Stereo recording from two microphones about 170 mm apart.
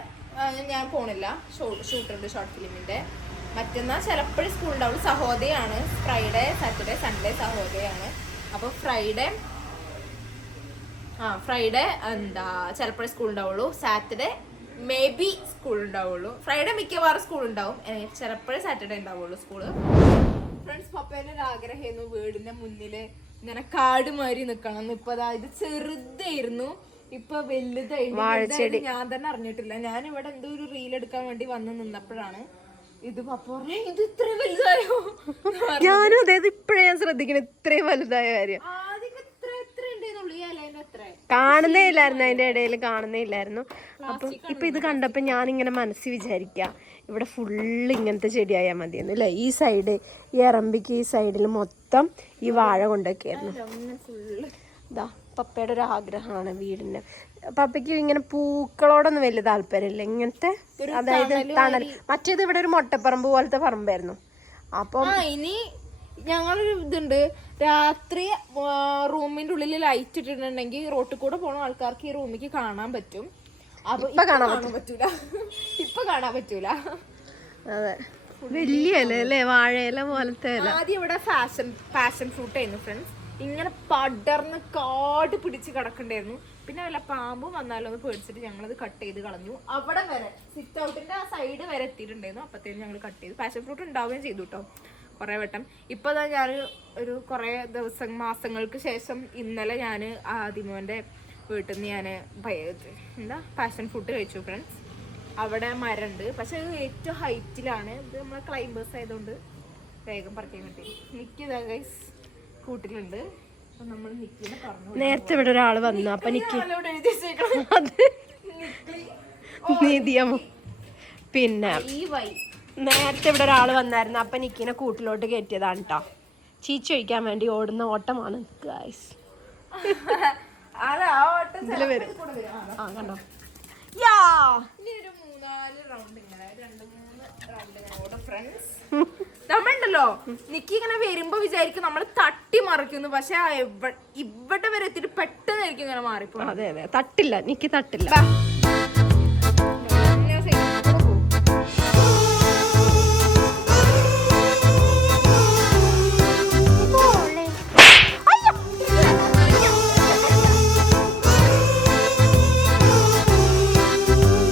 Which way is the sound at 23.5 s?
Centre (ahead or behind).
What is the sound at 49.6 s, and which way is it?
A woman's voice, 15° right (ahead or behind).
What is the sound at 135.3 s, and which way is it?
Speech, 35° left (ahead or behind).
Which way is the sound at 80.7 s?
20° left (ahead or behind).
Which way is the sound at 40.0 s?
Centre (ahead or behind).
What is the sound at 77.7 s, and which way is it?
A woman's voice, 20° right (ahead or behind).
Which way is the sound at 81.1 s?
Centre (ahead or behind).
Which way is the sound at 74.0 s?
20° right (ahead or behind).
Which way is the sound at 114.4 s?
Centre (ahead or behind).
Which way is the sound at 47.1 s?
5° right (ahead or behind).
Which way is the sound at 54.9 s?
Centre (ahead or behind).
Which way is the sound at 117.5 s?
5° right (ahead or behind).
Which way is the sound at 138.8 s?
15° right (ahead or behind).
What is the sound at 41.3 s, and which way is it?
A woman's voice, 5° right (ahead or behind).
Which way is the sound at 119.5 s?
Centre (ahead or behind).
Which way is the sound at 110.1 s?
5° right (ahead or behind).